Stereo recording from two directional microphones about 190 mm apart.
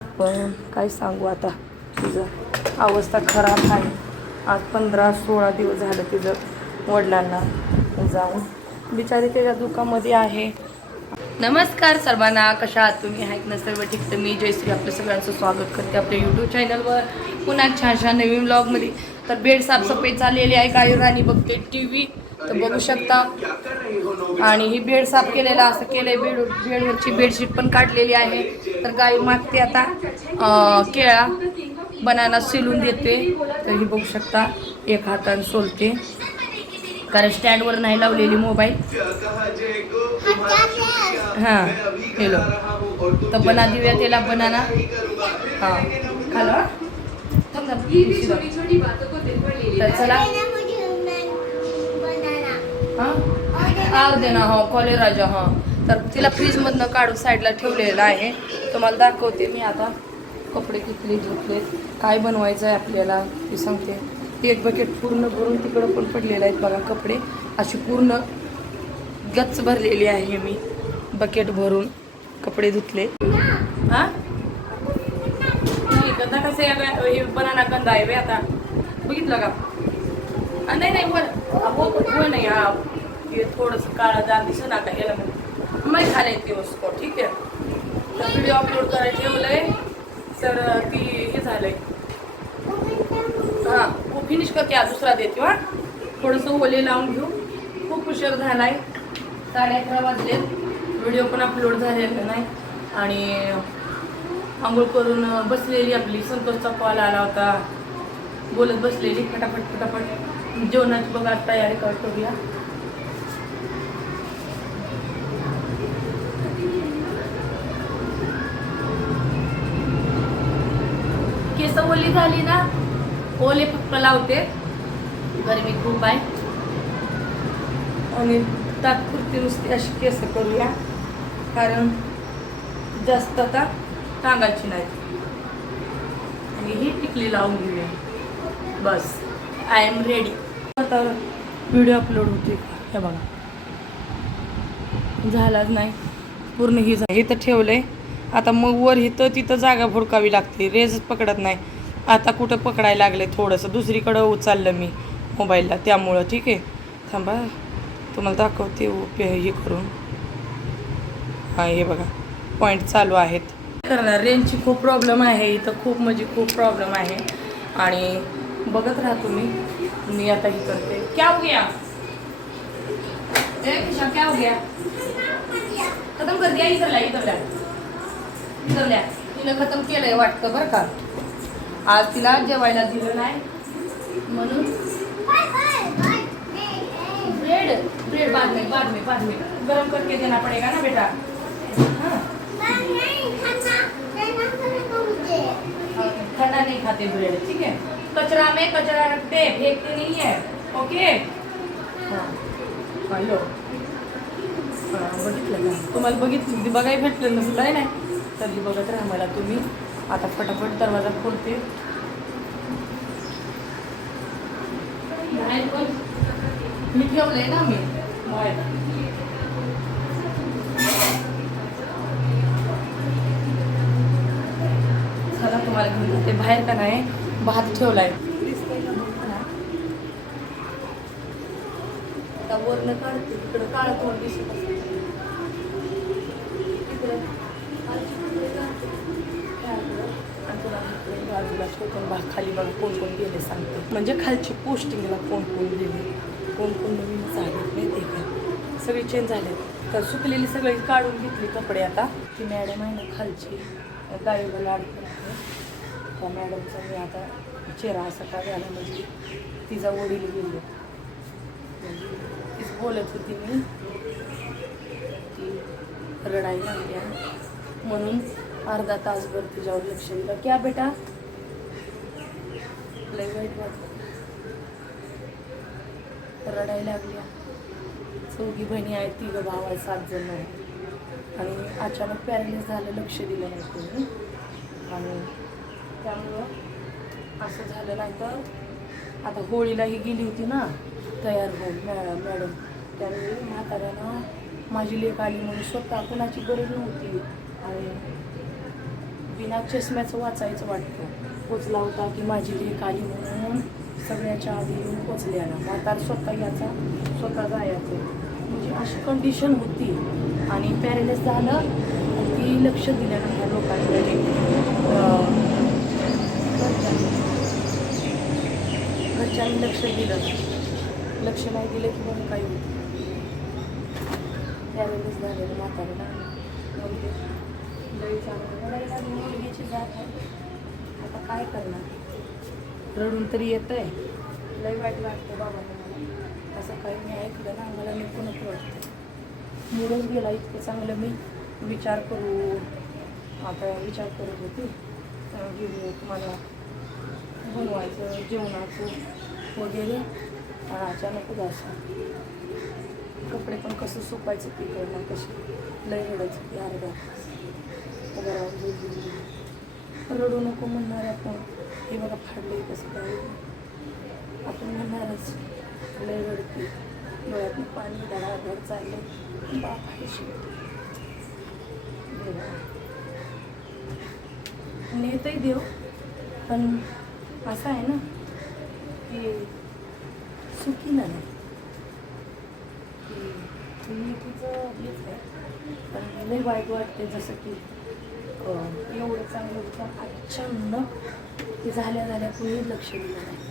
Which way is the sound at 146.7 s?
10° right (ahead or behind).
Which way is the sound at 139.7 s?
Centre (ahead or behind).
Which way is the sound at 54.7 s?
10° right (ahead or behind).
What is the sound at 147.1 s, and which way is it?
Speech, centre (ahead or behind).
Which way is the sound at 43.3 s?
10° right (ahead or behind).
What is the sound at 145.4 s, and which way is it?
A woman's voice, 30° right (ahead or behind).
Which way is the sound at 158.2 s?
Centre (ahead or behind).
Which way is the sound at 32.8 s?
15° right (ahead or behind).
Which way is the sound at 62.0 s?
20° right (ahead or behind).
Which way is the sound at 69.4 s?
5° right (ahead or behind).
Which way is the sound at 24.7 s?
10° right (ahead or behind).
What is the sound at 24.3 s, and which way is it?
A woman's voice, 10° left (ahead or behind).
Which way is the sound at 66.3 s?
15° right (ahead or behind).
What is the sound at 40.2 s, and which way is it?
Children playing, 25° left (ahead or behind).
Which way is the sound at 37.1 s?
10° right (ahead or behind).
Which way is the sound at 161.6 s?
Centre (ahead or behind).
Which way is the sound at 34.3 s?
10° right (ahead or behind).